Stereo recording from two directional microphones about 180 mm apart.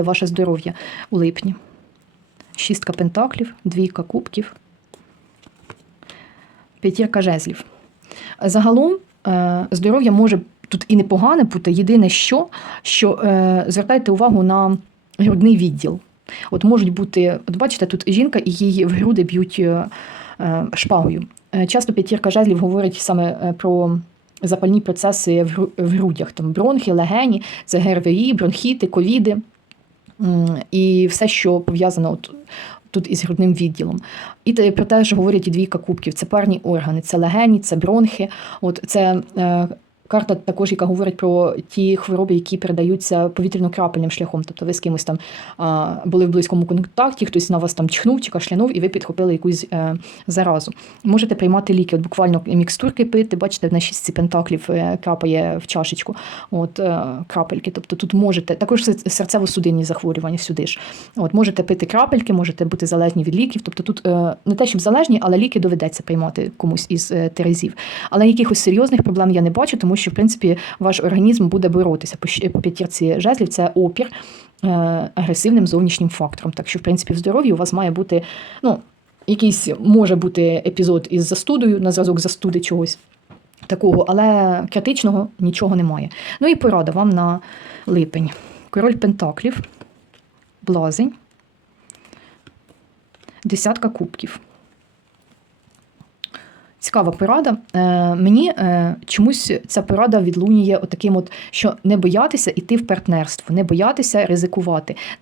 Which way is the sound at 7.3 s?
35° right (ahead or behind).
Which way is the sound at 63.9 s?
25° right (ahead or behind).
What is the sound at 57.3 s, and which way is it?
Speech, 45° right (ahead or behind).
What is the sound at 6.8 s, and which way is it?
Speech, 55° right (ahead or behind).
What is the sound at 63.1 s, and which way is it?
Speech, 35° right (ahead or behind).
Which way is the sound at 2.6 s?
50° right (ahead or behind).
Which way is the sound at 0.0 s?
45° right (ahead or behind).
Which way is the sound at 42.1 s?
30° right (ahead or behind).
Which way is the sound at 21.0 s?
45° right (ahead or behind).